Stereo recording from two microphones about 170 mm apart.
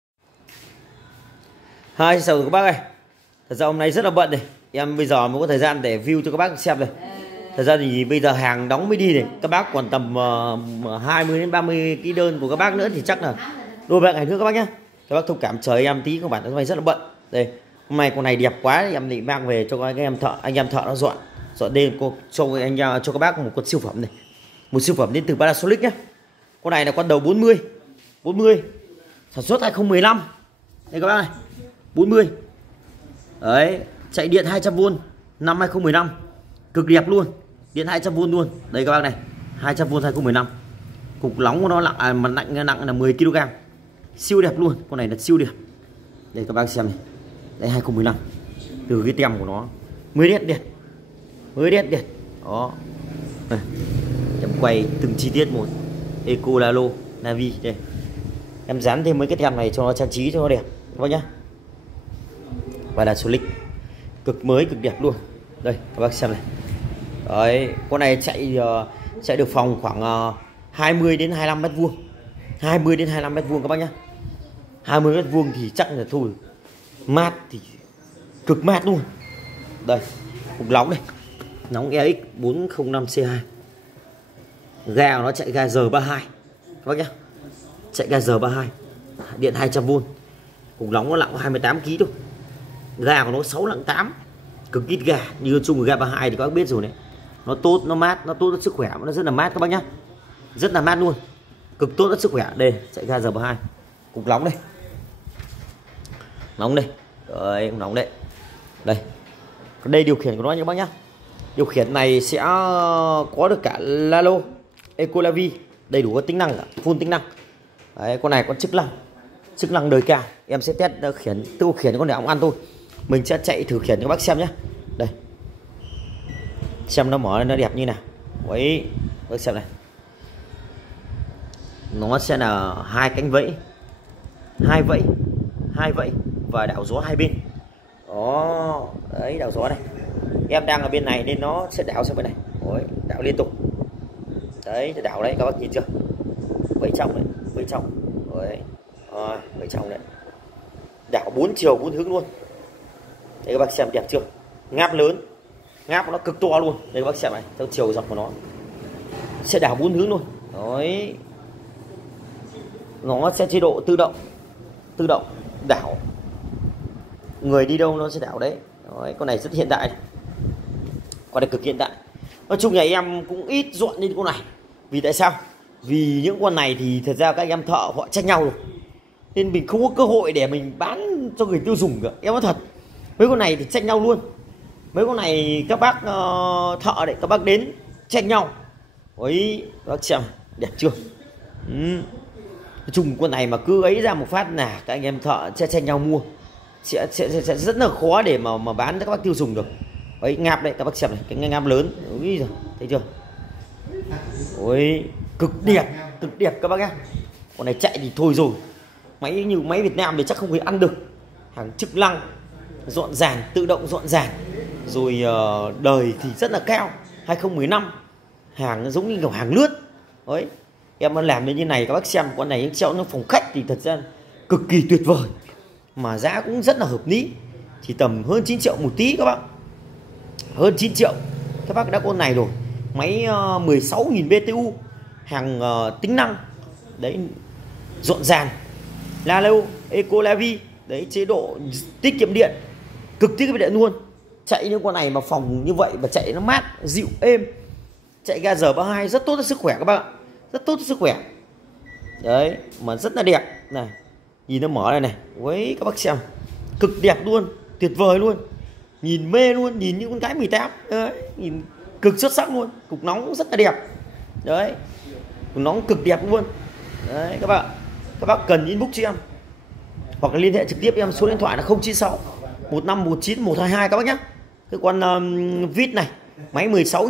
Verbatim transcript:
Hai xin chào các bác ơi. Thật ra hôm nay rất là bận này, em bây giờ mới có thời gian để view cho các bác xem này. Thật ra thì bây giờ hàng đóng mới đi này, các bác còn tầm uh, hai mươi đến ba mươi cái đơn của các bác nữa thì chắc là đôi ba ngày nữa các bác nhé. Các bác thông cảm chờ em tí, các bạn hôm nay rất là bận. Đây, hôm nay con này đẹp quá, em định mang về cho anh em thợ, anh em thợ nó dọn, dọn đêm cô cho anh em cho các bác một con siêu phẩm này, một siêu phẩm đến từ Panasonic nhé. Con này là con đầu bốn mươi, bốn mươi, sản xuất hai không một năm. Đây các bác này, bốn mươi, đấy, chạy điện hai trăm vôn, năm hai không một năm, cực đẹp luôn, điện hai trăm vôn luôn. Đây các bác này, hai trăm vôn hai không một năm, cục nóng của nó nặng, à, mặt nặng nặng là mười ki lô gam, siêu đẹp luôn, con này là siêu đẹp. Đây các bác xem này, đây hai không một năm, từ cái tem của nó mới đẹp đẹp, mới đẹp đẹp, đó, đây. Em quay từng chi tiết một, Eco Lalo Navi đây, em dán thêm mấy cái tem này cho nó trang trí cho nó đẹp các bác nhá. Panasonic cực mới cực đẹp luôn. Đây các bác xem này, đấy, con này chạy uh, chạy được phòng khoảng uh, hai mươi đến hai mươi lăm mét vuông, hai mươi đến hai mươi lăm mét vuông các bác nhá. hai mươi mét vuông thì chắc là thôi, mát thì cực mát luôn. Đây cục nóng này, nóng E X bốn không năm C hai, ga nó chạy ga R ba mươi hai các bác nhá, chạy ga R ba mươi hai, điện hai trăm vôn, cục nóng nó nặng hai mươi tám ki lô gam thôi, ga của nó sáu nặng tám, cực ít ga, như chung ga ba mươi hai thì các bác biết rồi đấy, nó tốt, nó mát, nó tốt cho sức khỏe, nó rất là mát các bác nhá, rất là mát luôn, cực tốt cho sức khỏe. Đây chạy ga R ba mươi hai, cục nóng đây, nóng đây, đấy, cục nóng đây, đây, đây điều khiển của nó nha các bác nhá. Điều khiển này sẽ có được cả Lalo, Eco Navi, đầy đủ các tính năng cả, full tính năng. Đấy, con này có chức năng, chức năng đời cao. Em sẽ test khiển, tự khiển con này ông ăn thôi. Mình sẽ chạy thử khiển cho các bác xem nhé. Đây, xem nó mở nó đẹp như nào. Đấy, các bác xem này, nó sẽ là hai cánh vẫy, hai vẫy, hai vẫy và đảo gió hai bên. Đó, đấy đảo gió này. Em đang ở bên này nên nó sẽ đảo sang bên này. Đấy, đảo liên tục. Đấy, đảo đấy các bác nhìn chưa? Vẫy trong đấy, vẫy trong. Đấy. À, vẫy trong đấy. Đảo bốn chiều bốn hướng luôn. Đây các bác xem đẹp chưa? Ngáp lớn. Ngáp nó cực to luôn. Đây các bác xem này, theo chiều dọc của nó. Sẽ đảo bốn hướng luôn. Đấy. Nó sẽ chế độ tự động. Tự động đảo. Người đi đâu nó sẽ đảo đấy. Đấy, con này rất hiện đại này. Con này cực hiện đại. Nói chung nhà em cũng ít dọn lên con này. Vì tại sao? Vì những con này thì thật ra các anh em thợ họ trách nhau rồi, nên mình không có cơ hội để mình bán cho người tiêu dùng nữa. Em nói thật, mấy con này thì trách nhau luôn. Mấy con này các bác uh, thợ đấy, các bác đến trách nhau. Ôi, các bác xem đẹp chưa? Ừ. Nói chung con này mà cứ ấy ra một phát là các anh em thợ sẽ trách nhau mua, sẽ, sẽ, sẽ, sẽ rất là khó để mà mà bán cho các bác tiêu dùng được. Ấy ngáp đây các bác xem này, cái ngáp lớn, ui giời, thấy chưa? Ôi, cực đẹp, cực đẹp các bác nhá. Con này chạy thì thôi rồi, máy như máy Việt Nam thì chắc không thể ăn được. Hàng chức năng, dọn dàn, tự động dọn dàn, rồi uh, đời thì rất là cao, hai không một năm, hàng giống như kiểu hàng lướt. Đấy, em làm đến như này các bác xem, con này treo nó phòng khách thì thật ra cực kỳ tuyệt vời, mà giá cũng rất là hợp lý, chỉ tầm hơn chín triệu một tí các bác, hơn chín triệu các bác đã con này rồi. Máy uh, mười sáu nghìn B T U, hàng uh, tính năng đấy, rộn ràng, Lalo, Eco Navi đấy, chế độ tiết kiệm điện, cực tiết kiệm điện luôn. Chạy những con này mà phòng như vậy mà chạy nó mát, dịu, êm, chạy ga R ba mươi hai rất tốt cho sức khỏe các bác ạ, rất tốt cho sức khỏe đấy, mà rất là đẹp này, nhìn nó mở này này, với các bác xem cực đẹp luôn, tuyệt vời luôn, nhìn mê luôn, nhìn như con gái mười tám đấy, nhìn cực xuất sắc luôn. Cục nóng rất là đẹp đấy, cục nóng cực đẹp luôn đấy các bạn. Các bác cần inbox cho em hoặc là liên hệ trực tiếp em, số điện thoại là không chín sáu một năm một chín một hai hai các bác nhé. Cái con um, vít này máy mười sáu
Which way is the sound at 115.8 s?
5° right (ahead or behind).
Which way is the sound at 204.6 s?
5° left (ahead or behind).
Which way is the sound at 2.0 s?
Centre (ahead or behind).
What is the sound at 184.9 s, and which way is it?
A man's voice, 5° right (ahead or behind).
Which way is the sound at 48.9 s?
10° right (ahead or behind).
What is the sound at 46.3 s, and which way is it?
A man's voice, 20° right (ahead or behind).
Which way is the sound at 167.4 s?
5° left (ahead or behind).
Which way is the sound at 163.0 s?
10° left (ahead or behind).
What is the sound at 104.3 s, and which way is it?
Speech, 20° right (ahead or behind).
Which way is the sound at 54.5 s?
Centre (ahead or behind).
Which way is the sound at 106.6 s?
Centre (ahead or behind).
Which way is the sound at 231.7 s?
Centre (ahead or behind).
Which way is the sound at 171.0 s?
5° left (ahead or behind).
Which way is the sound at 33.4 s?
5° right (ahead or behind).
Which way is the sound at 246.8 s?
10° right (ahead or behind).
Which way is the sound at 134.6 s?
5° left (ahead or behind).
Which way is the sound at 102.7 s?
15° left (ahead or behind).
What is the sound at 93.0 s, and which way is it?
Speech, centre (ahead or behind).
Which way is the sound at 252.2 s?
5° right (ahead or behind).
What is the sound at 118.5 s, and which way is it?
Speech, 5° left (ahead or behind).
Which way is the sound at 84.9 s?
5° right (ahead or behind).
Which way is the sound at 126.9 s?
Centre (ahead or behind).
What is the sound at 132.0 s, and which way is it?
Speech, 5° left (ahead or behind).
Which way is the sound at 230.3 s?
Centre (ahead or behind).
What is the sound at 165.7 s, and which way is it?
Hiccup, 5° left (ahead or behind).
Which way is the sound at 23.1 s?
Centre (ahead or behind).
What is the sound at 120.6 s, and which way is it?
Speech, 10° right (ahead or behind).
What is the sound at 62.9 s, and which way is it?
Speech, 5° right (ahead or behind).